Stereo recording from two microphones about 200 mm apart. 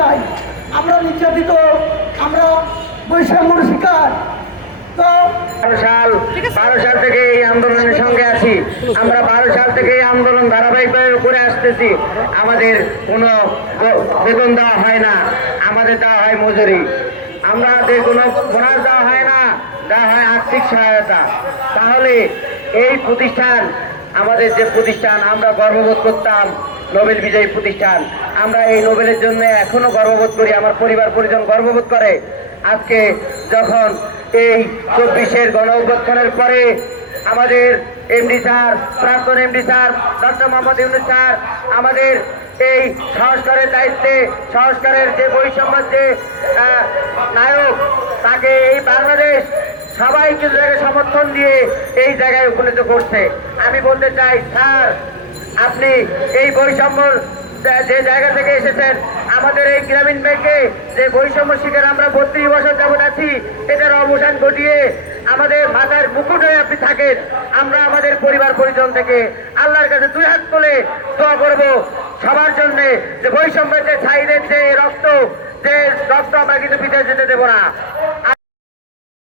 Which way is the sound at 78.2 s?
50° left (ahead or behind).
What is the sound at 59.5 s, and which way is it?
A man's voice, 50° left (ahead or behind).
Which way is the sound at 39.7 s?
50° left (ahead or behind).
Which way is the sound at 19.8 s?
50° left (ahead or behind).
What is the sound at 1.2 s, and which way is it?
A man's voice, 50° left (ahead or behind).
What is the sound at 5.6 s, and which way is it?
A man's voice, 50° left (ahead or behind).